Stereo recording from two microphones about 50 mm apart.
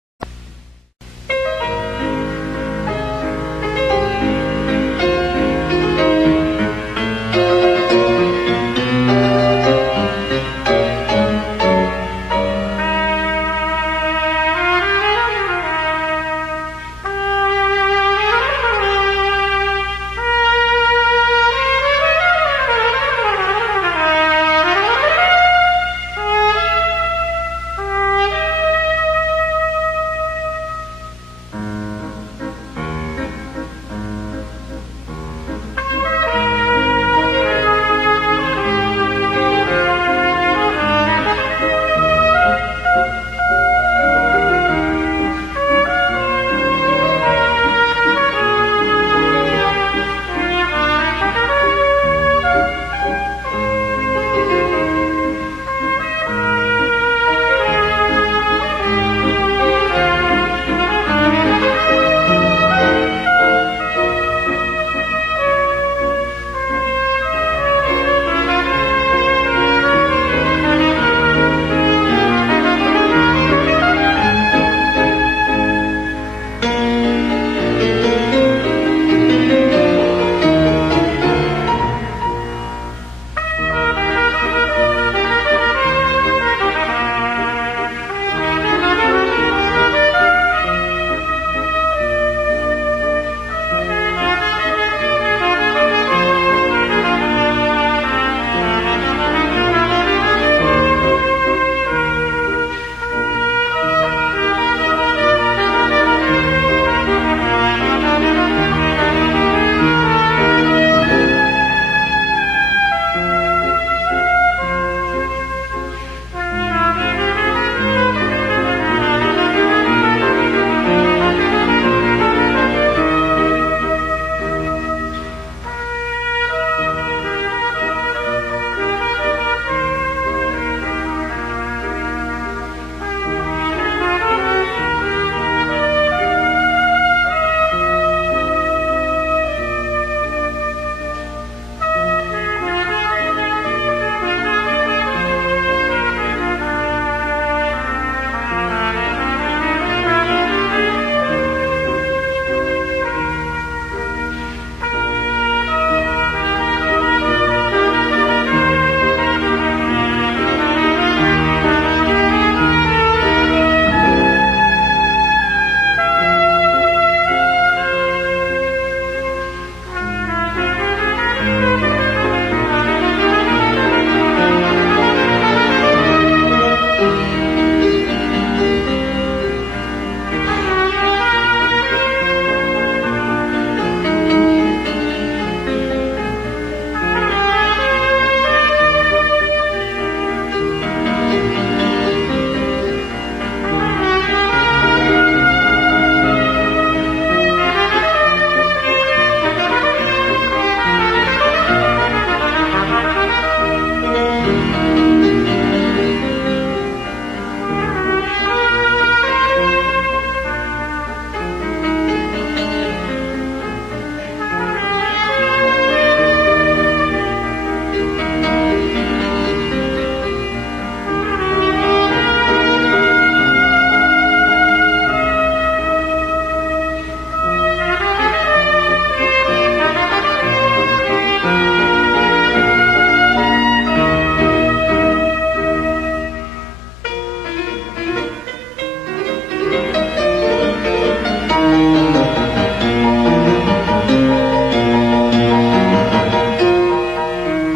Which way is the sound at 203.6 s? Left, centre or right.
Centre.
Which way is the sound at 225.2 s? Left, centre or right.
Left.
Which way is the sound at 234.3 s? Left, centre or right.
Centre.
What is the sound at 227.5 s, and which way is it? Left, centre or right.
Music, left.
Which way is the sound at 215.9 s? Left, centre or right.
Centre.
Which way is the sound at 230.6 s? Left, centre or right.
Centre.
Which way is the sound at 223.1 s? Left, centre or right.
Left.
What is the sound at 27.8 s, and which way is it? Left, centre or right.
Trumpet, left.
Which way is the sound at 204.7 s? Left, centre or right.
Centre.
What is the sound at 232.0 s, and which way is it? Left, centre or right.
Music, left.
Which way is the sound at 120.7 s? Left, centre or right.
Left.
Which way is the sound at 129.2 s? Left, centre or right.
Left.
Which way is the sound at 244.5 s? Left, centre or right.
Left.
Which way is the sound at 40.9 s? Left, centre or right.
Left.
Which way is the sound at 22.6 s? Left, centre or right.
Left.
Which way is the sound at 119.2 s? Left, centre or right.
Centre.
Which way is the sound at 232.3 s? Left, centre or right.
Centre.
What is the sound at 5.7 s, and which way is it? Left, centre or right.
Music, left.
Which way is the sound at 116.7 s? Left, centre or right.
Left.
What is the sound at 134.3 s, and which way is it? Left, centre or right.
Music, left.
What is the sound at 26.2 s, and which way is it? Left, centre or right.
Music, left.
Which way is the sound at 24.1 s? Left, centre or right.
Left.